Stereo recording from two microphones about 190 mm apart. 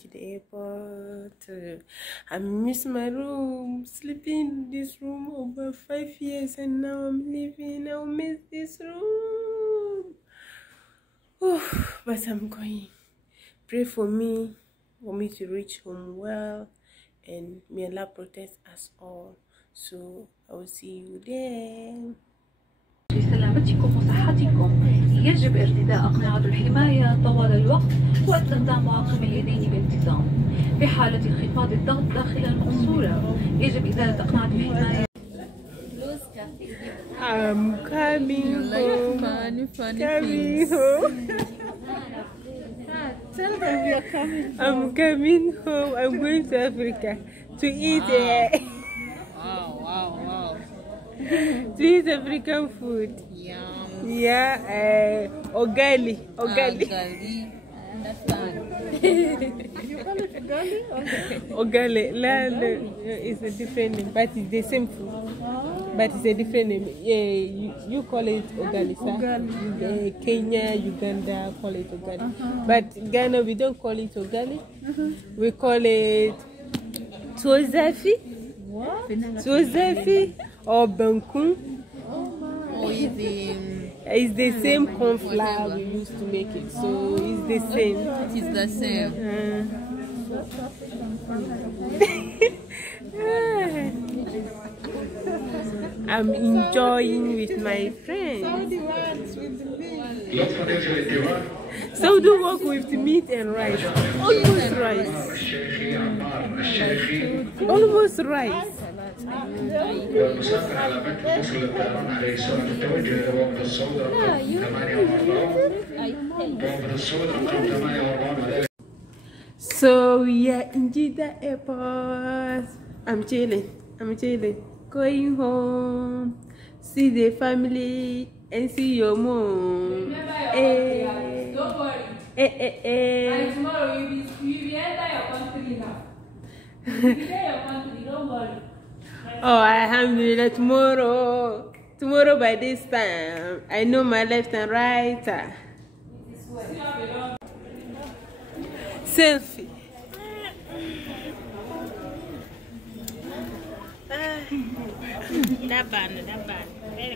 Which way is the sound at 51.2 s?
10° right (ahead or behind).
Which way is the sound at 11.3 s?
10° right (ahead or behind).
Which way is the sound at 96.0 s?
10° right (ahead or behind).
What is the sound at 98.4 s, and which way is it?
A woman's voice, 55° right (ahead or behind).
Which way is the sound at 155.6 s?
45° right (ahead or behind).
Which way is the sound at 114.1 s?
60° left (ahead or behind).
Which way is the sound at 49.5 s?
60° right (ahead or behind).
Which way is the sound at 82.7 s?
60° right (ahead or behind).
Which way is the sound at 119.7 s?
Centre (ahead or behind).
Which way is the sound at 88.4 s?
55° right (ahead or behind).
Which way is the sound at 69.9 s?
20° right (ahead or behind).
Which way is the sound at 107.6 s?
10° right (ahead or behind).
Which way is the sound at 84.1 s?
10° right (ahead or behind).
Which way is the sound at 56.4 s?
55° right (ahead or behind).